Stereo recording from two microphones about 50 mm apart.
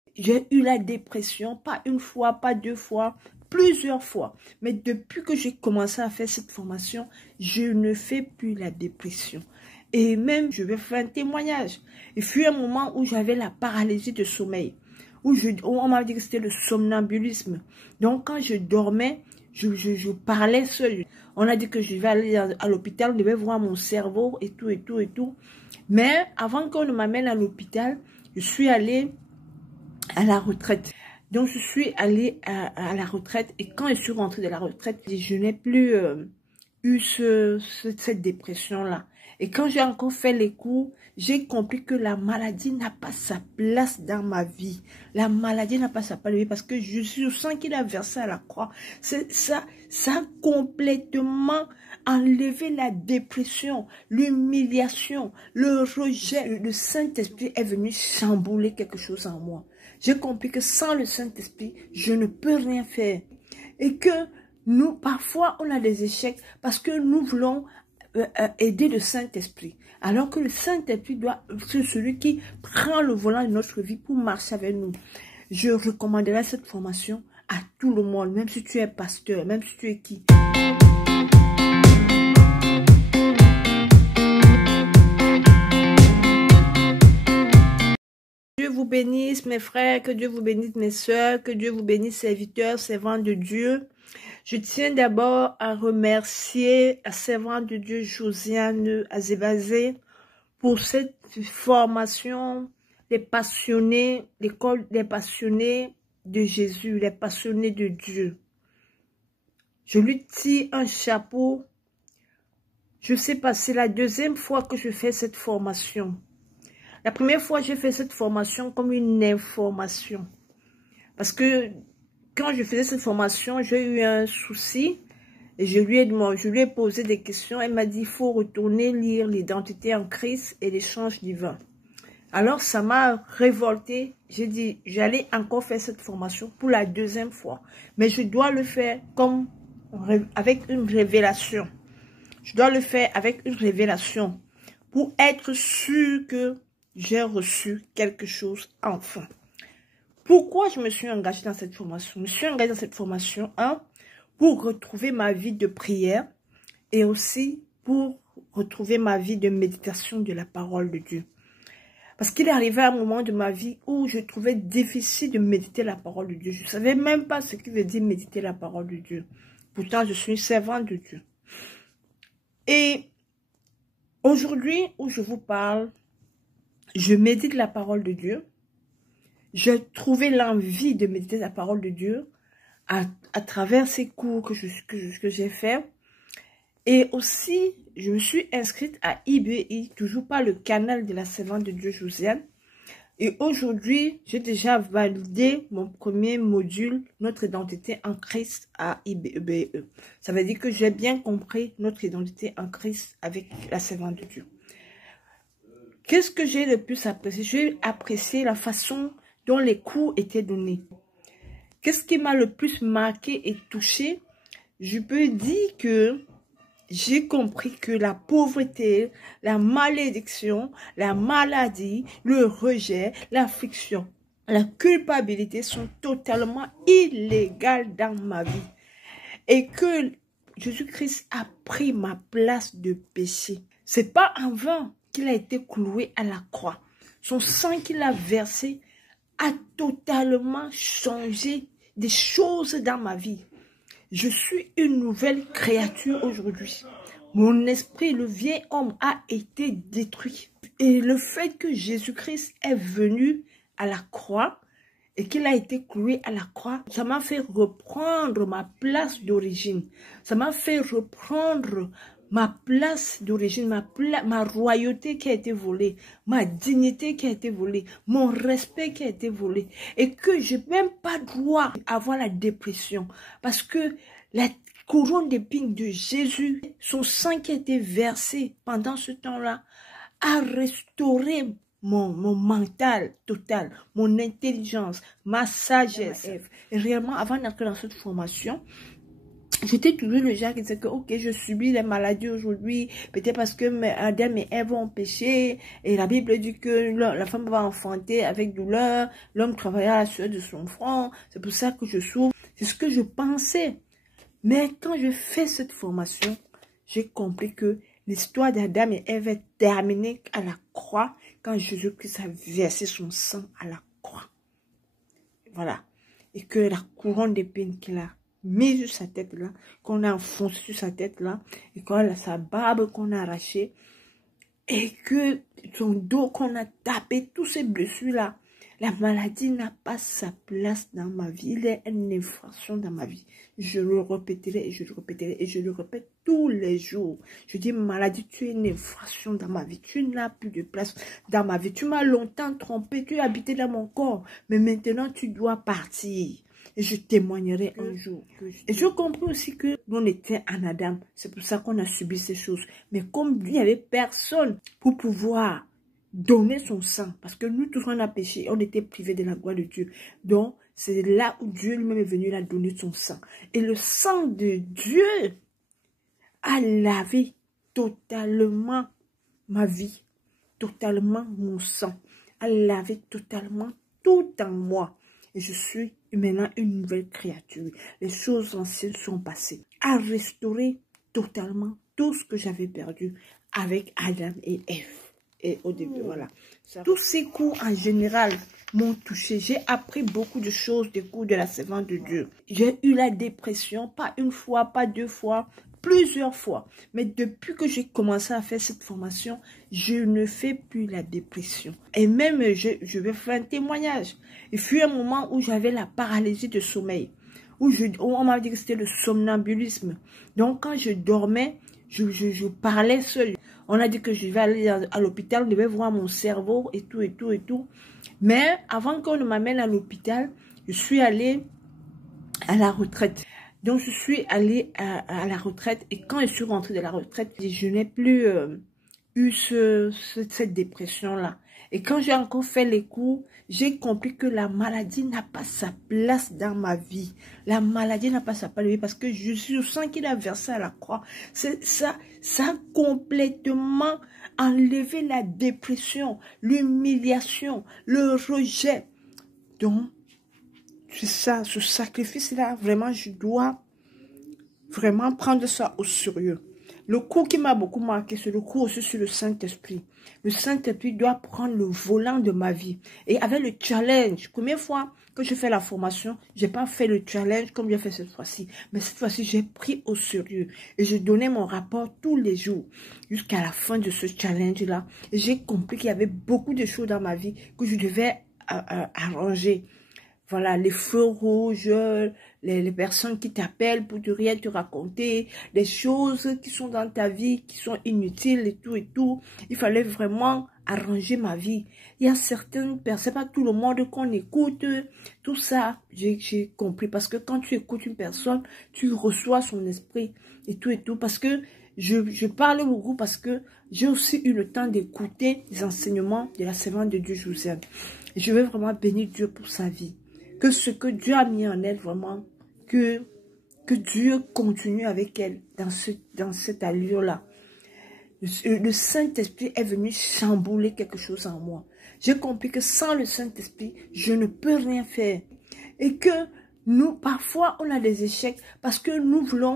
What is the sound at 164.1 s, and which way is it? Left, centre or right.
Speech, left.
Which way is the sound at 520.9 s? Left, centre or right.
Left.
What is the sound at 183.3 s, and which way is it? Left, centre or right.
A woman's voice, centre.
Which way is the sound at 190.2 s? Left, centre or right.
Left.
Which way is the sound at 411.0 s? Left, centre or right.
Centre.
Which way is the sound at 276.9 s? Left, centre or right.
Left.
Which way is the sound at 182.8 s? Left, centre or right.
Left.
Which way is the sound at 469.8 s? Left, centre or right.
Left.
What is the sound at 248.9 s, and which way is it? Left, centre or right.
Speech, centre.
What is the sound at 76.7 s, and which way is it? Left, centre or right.
Speech, left.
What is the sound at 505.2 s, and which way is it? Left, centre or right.
Speech, centre.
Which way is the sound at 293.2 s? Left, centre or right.
Centre.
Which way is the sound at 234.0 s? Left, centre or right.
Centre.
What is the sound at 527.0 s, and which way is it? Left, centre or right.
Speech, left.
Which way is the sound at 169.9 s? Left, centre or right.
Centre.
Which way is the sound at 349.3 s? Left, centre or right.
Left.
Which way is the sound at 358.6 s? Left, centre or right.
Left.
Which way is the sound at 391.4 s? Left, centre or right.
Centre.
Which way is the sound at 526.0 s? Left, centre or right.
Left.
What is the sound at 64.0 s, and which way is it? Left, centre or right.
Speech, left.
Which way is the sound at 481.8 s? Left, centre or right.
Left.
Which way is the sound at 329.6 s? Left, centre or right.
Centre.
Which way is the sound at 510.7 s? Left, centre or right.
Left.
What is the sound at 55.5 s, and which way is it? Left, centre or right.
Speech, centre.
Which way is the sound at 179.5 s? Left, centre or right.
Left.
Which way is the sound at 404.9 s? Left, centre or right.
Left.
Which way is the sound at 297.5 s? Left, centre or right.
Left.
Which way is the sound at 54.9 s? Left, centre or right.
Left.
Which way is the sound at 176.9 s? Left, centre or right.
Centre.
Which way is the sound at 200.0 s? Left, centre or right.
Left.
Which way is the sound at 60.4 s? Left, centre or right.
Left.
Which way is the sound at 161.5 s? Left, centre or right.
Left.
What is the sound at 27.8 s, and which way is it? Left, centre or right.
A woman's voice, centre.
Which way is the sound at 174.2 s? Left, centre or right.
Centre.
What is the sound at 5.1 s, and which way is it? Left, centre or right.
Speech, centre.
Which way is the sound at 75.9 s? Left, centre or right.
Left.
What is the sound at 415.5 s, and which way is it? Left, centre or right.
Speech, centre.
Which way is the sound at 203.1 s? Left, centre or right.
Centre.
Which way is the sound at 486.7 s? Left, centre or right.
Left.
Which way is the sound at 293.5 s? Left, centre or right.
Left.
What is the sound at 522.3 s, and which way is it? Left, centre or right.
Speech, left.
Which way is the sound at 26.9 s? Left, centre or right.
Left.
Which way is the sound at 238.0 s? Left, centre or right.
Centre.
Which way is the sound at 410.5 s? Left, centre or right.
Left.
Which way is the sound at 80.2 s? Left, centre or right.
Centre.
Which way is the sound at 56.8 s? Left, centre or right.
Left.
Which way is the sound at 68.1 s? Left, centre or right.
Left.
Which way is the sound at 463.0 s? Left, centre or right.
Centre.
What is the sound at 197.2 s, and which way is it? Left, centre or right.
Speech, left.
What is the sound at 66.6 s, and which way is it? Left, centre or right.
A woman's voice, left.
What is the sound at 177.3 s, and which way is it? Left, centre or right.
Speech, left.